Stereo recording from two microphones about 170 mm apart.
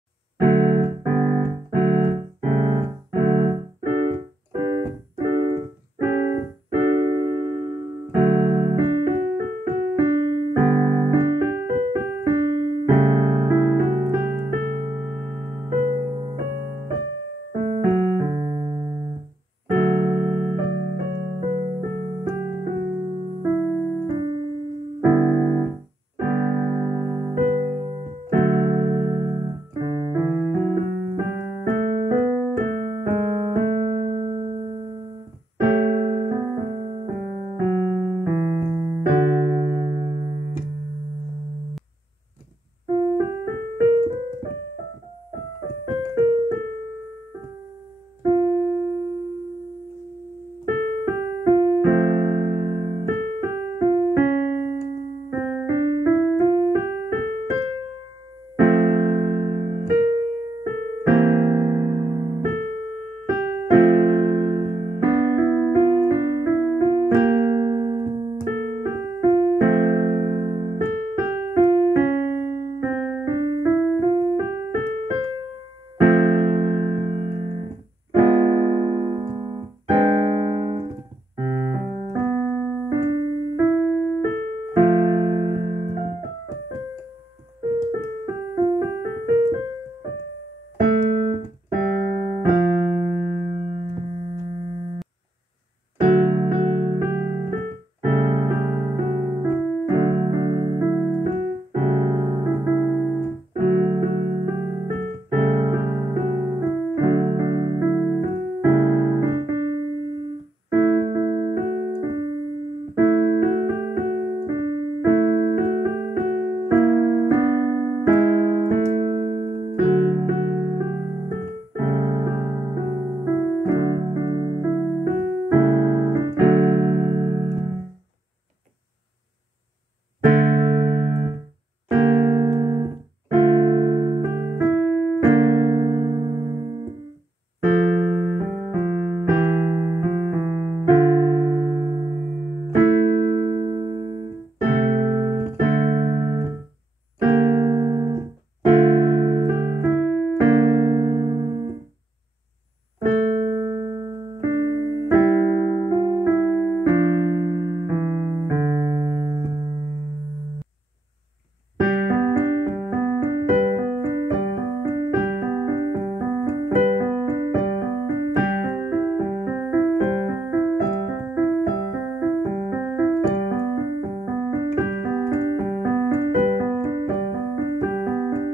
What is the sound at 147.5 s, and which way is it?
Electric piano, 20° right (ahead or behind).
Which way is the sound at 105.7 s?
15° right (ahead or behind).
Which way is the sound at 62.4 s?
40° right (ahead or behind).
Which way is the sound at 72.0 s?
10° right (ahead or behind).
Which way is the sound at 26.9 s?
15° right (ahead or behind).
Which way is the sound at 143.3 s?
30° right (ahead or behind).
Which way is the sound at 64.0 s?
35° right (ahead or behind).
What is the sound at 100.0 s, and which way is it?
Keyboard, 30° right (ahead or behind).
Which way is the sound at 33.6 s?
35° right (ahead or behind).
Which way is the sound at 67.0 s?
20° right (ahead or behind).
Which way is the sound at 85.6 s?
40° right (ahead or behind).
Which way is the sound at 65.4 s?
15° right (ahead or behind).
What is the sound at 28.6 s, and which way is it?
Keyboard, 35° right (ahead or behind).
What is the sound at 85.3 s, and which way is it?
Music, 25° right (ahead or behind).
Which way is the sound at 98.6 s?
10° right (ahead or behind).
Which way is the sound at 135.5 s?
25° right (ahead or behind).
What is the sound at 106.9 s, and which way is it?
Electric piano, 25° right (ahead or behind).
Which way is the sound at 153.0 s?
35° right (ahead or behind).